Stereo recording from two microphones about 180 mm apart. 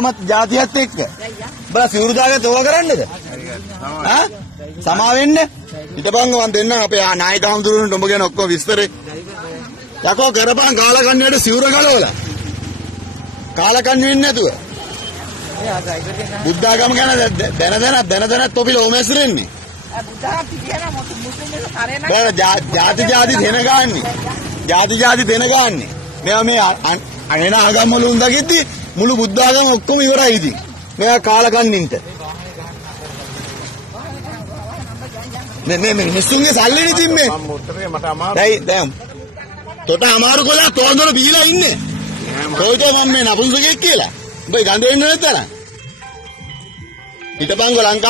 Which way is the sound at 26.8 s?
50° left (ahead or behind).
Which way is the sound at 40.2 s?
50° left (ahead or behind).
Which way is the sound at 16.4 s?
60° left (ahead or behind).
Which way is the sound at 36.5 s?
65° left (ahead or behind).